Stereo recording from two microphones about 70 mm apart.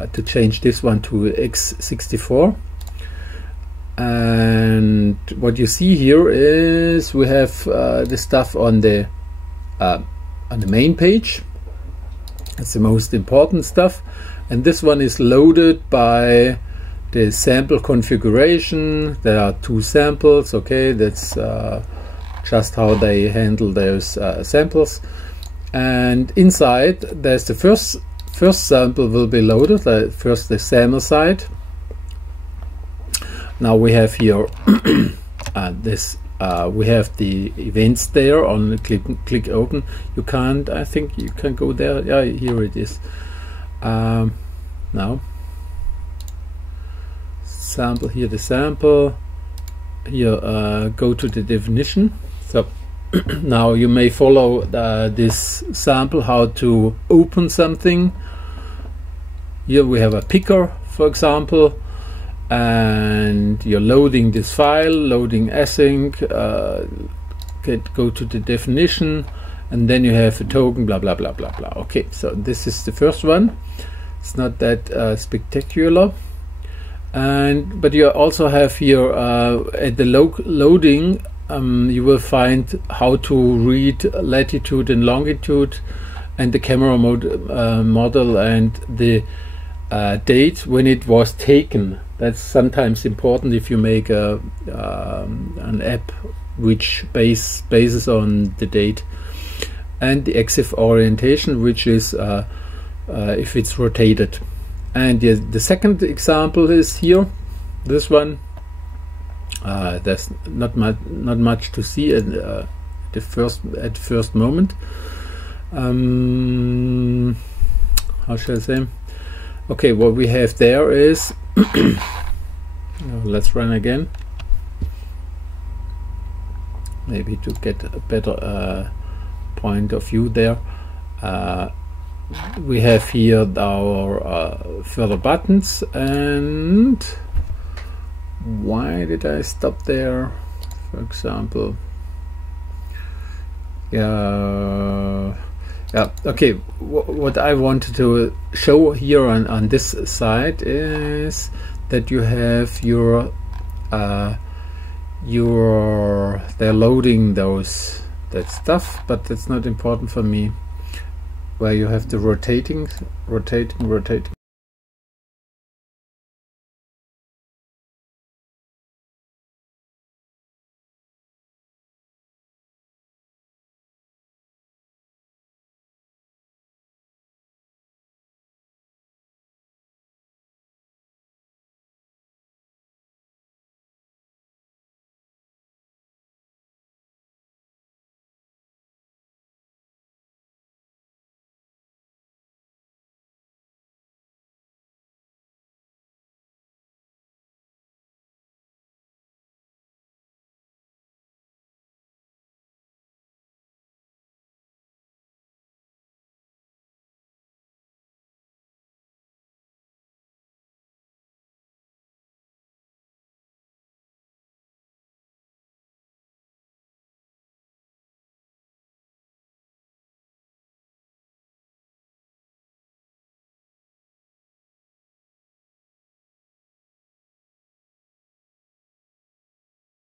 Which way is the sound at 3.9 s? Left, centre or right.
Left.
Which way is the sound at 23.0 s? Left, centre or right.
Left.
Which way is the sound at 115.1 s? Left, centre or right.
Left.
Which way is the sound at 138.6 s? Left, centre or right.
Left.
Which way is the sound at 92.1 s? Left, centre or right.
Left.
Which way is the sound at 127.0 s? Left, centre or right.
Left.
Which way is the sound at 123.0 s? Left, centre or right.
Left.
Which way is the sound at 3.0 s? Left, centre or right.
Left.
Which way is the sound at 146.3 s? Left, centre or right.
Left.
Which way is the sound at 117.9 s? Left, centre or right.
Left.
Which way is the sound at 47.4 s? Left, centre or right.
Left.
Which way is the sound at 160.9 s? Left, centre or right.
Left.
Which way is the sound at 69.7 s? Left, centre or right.
Left.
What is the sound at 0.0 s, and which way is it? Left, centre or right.
Speech, left.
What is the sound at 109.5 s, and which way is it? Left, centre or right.
Speech, left.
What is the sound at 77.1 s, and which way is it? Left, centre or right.
Speech, left.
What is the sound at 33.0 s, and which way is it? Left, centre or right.
Speech, left.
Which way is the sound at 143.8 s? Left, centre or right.
Left.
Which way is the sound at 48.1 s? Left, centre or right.
Left.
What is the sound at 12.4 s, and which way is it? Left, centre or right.
Speech, left.